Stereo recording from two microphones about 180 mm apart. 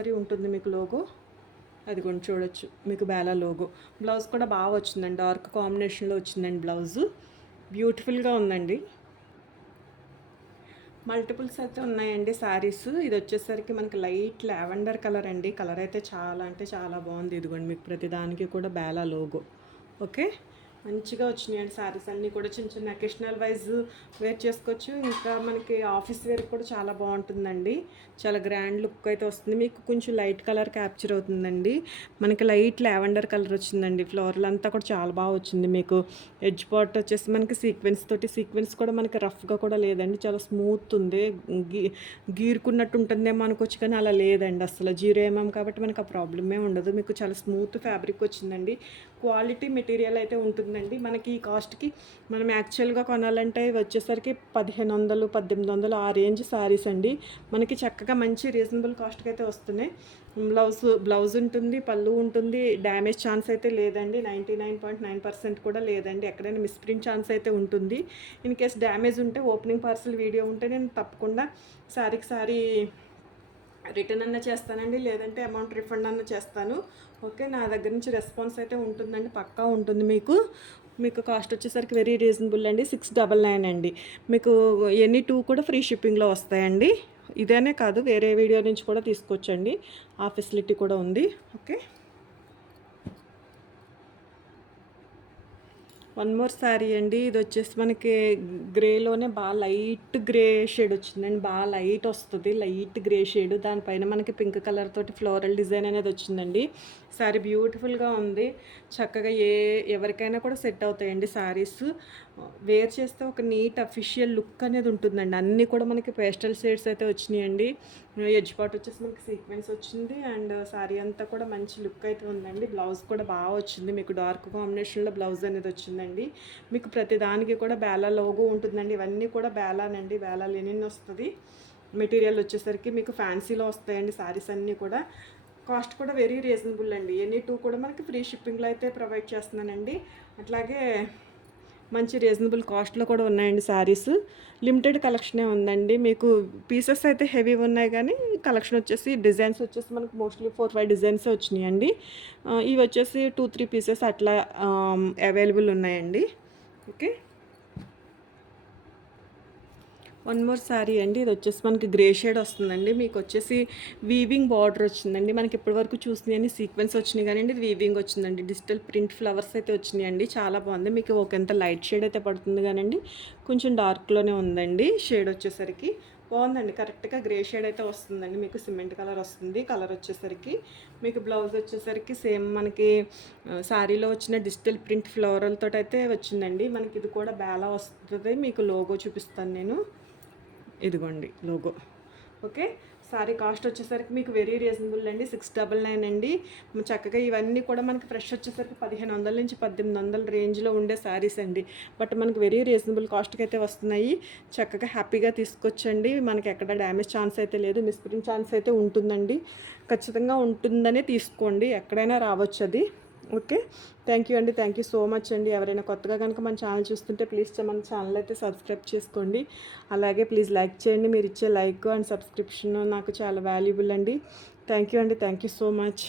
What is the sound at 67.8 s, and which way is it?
Speech, 75° right (ahead or behind).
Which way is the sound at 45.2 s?
40° right (ahead or behind).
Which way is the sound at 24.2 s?
75° right (ahead or behind).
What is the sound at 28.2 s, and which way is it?
Speech, 65° right (ahead or behind).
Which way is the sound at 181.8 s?
80° right.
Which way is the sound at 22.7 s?
85° right.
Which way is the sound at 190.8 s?
60° right (ahead or behind).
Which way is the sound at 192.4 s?
80° right.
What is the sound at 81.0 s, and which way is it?
Speech, 55° right (ahead or behind).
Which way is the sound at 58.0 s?
65° right (ahead or behind).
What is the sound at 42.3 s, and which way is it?
Speech, 60° right (ahead or behind).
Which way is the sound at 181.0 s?
90° right.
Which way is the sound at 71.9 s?
75° right (ahead or behind).